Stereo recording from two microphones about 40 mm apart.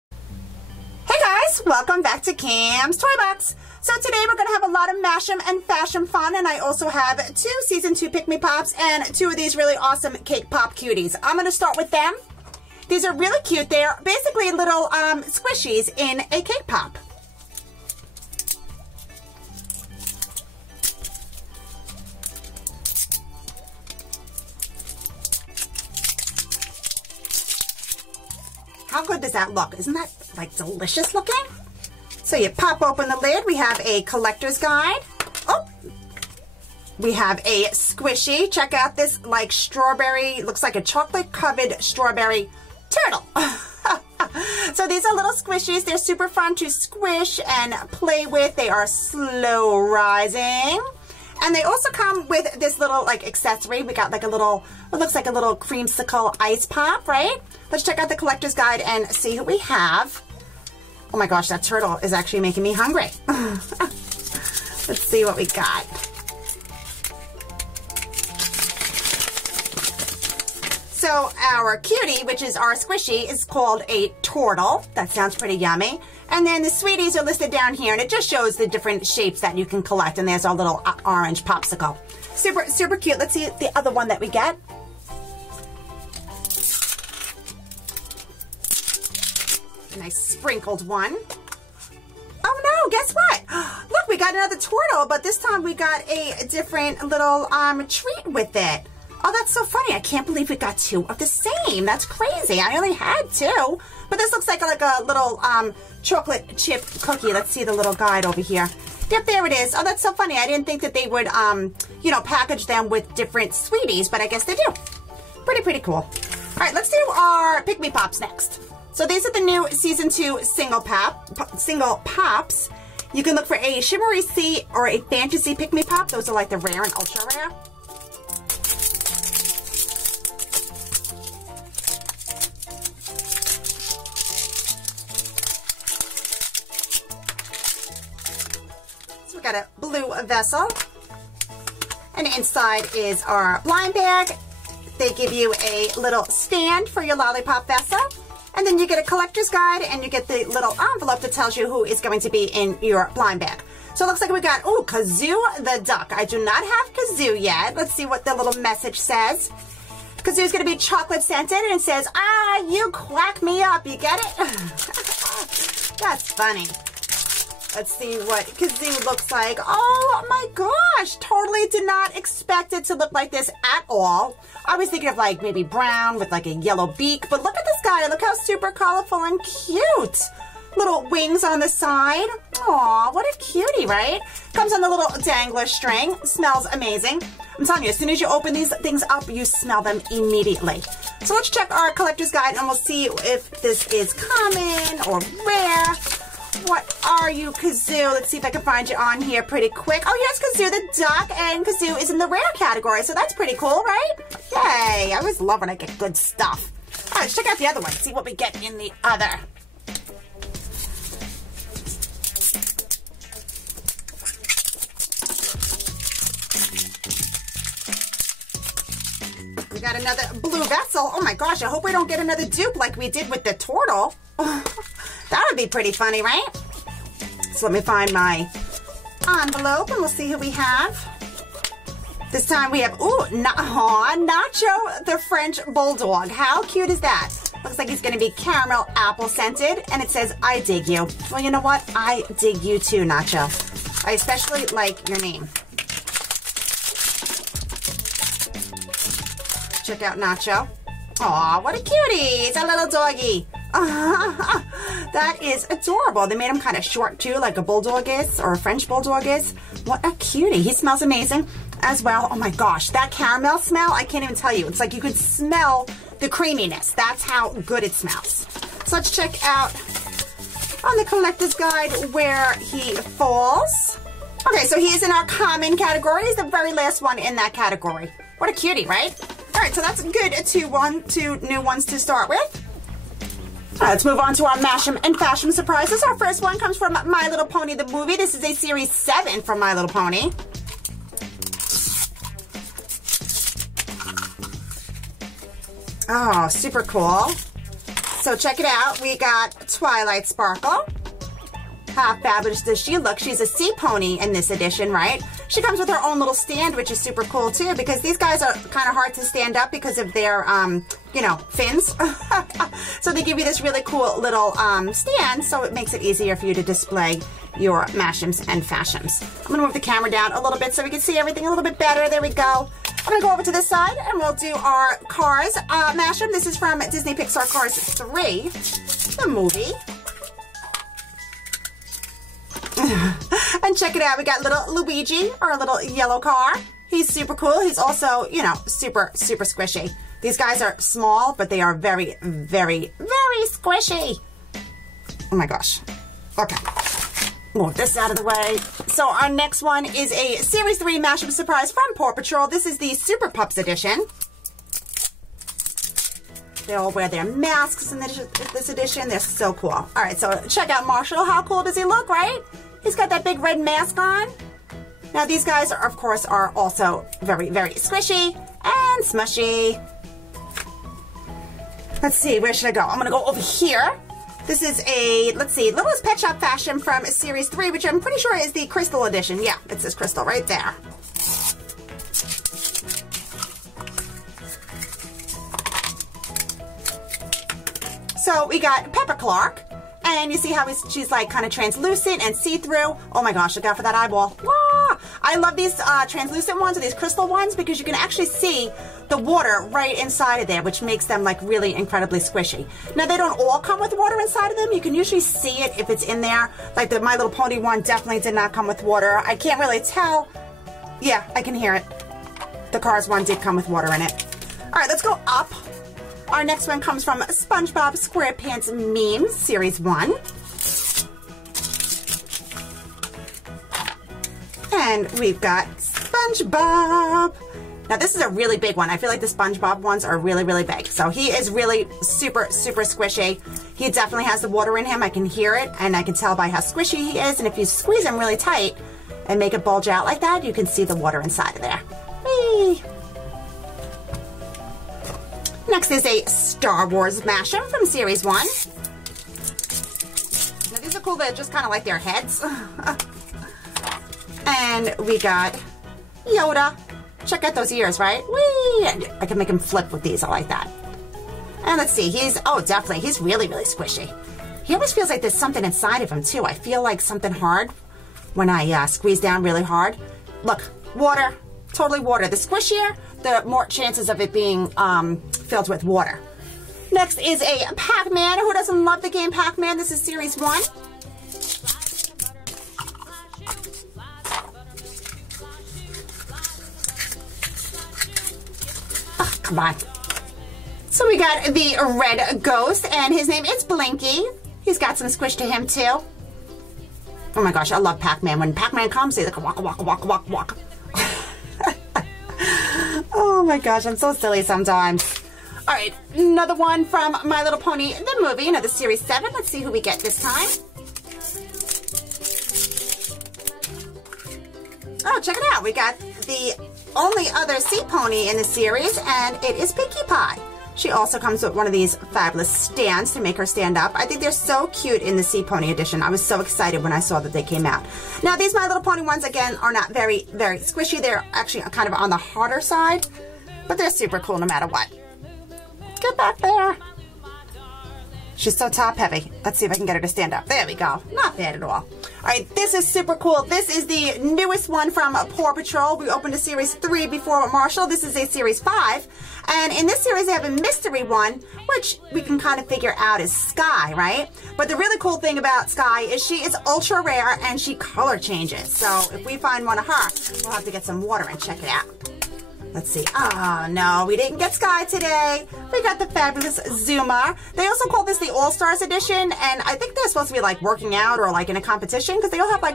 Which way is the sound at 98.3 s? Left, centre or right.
Right.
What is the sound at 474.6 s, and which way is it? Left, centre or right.
A woman's voice, right.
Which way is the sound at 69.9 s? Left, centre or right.
Left.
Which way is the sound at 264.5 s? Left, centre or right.
Centre.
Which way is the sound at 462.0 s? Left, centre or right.
Right.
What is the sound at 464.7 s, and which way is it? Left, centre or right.
A woman's voice, centre.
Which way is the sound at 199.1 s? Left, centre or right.
Centre.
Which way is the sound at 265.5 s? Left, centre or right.
Right.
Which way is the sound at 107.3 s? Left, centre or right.
Right.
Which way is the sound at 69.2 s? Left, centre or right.
Left.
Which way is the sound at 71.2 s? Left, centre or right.
Right.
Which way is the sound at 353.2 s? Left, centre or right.
Centre.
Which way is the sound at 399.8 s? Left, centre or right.
Right.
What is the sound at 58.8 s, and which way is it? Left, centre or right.
Speech, centre.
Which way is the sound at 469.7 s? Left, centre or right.
Centre.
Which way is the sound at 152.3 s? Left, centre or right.
Right.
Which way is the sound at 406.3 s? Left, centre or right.
Centre.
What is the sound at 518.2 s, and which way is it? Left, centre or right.
Speech, right.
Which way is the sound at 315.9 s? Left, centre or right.
Right.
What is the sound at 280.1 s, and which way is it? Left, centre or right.
A woman's voice, right.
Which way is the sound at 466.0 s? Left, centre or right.
Centre.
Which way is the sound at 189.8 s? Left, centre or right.
Centre.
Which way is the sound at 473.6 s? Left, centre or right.
Right.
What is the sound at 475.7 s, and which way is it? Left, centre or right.
A woman's voice, centre.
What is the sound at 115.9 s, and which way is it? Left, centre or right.
A woman's voice, right.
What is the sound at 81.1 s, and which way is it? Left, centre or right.
Speech, right.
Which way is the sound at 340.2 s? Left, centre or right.
Right.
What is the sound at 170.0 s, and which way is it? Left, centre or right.
Music, centre.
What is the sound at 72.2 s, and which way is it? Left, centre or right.
Speech, right.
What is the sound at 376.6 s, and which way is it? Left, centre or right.
A woman's voice, centre.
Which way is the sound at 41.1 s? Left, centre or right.
Right.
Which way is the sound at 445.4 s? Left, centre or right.
Right.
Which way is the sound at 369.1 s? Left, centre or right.
Right.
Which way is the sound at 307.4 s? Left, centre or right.
Right.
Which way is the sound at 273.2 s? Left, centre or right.
Right.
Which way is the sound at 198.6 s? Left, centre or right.
Right.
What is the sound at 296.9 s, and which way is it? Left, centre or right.
Speech, right.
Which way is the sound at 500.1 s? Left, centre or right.
Centre.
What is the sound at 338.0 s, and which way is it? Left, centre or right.
A woman's voice, right.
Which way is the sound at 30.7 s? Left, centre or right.
Right.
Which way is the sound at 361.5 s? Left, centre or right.
Right.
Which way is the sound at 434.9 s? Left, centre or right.
Right.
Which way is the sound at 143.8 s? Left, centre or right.
Right.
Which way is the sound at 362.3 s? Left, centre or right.
Right.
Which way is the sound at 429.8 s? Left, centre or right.
Right.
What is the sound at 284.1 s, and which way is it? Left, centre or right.
Speech, centre.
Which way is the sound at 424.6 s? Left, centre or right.
Centre.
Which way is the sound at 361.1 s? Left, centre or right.
Centre.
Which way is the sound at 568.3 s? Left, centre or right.
Centre.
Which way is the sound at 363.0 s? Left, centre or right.
Centre.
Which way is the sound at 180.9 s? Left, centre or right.
Right.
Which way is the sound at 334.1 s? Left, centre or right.
Right.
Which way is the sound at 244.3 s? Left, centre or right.
Centre.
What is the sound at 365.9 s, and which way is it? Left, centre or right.
A woman's voice, centre.